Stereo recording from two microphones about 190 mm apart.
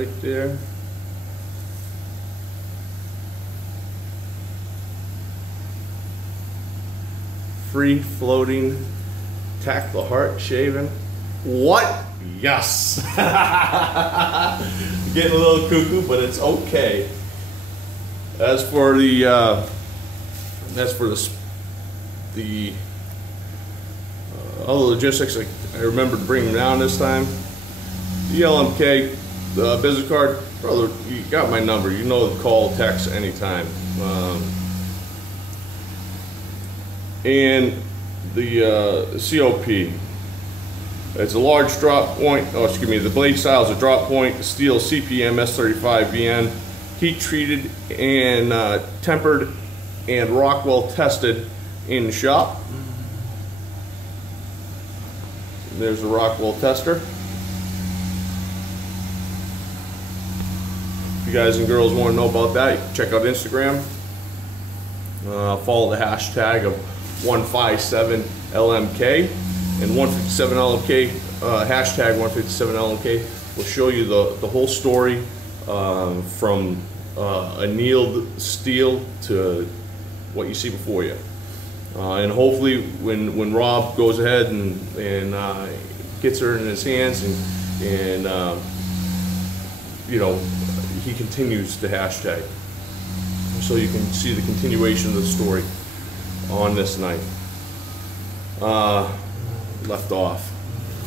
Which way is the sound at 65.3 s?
Centre (ahead or behind).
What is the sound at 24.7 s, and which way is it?
Speech, 10° right (ahead or behind).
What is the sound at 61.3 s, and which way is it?
Speech, 5° right (ahead or behind).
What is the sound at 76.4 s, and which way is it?
Speech, 20° right (ahead or behind).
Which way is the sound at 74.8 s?
Centre (ahead or behind).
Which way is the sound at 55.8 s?
20° left (ahead or behind).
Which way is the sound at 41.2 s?
5° right (ahead or behind).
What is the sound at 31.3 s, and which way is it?
Speech, 10° right (ahead or behind).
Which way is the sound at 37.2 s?
10° right (ahead or behind).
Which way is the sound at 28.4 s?
10° right (ahead or behind).